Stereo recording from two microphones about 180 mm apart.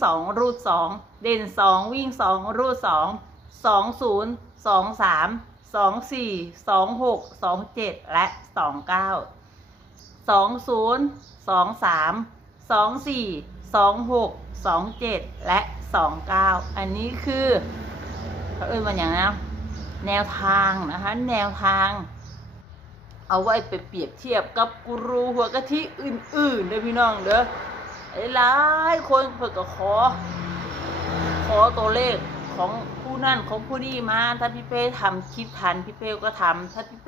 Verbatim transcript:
สองรูทสองเด่นสองวิ่งสองรูทสองสองศูนย์สองสามสองสี่สองหกสองเจ็ดและสองเก้าสองศูนย์สองสามสองสี่สองหกสองเจ็ดและสองเก้าอันนี้คือเขาเอ่ยว่าอย่างนะแนวทางนะคะแนวทางเอาไว้ไปเปรียบเทียบกับกูรูหัวกะทิอื่นๆเด้อพี่น้องเด้อหลายคนเพิ่นก็ขอขอตัวเลขของผู้นั่นของผู้นี่มาถ้าพี่เป้ทำคลิปทันพี่เป้ก็ทำถ้าพี่เป้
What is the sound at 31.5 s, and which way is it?
A woman's voice, 15° right (ahead or behind).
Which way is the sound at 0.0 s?
15° right (ahead or behind).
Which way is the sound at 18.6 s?
15° right (ahead or behind).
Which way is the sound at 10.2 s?
15° right (ahead or behind).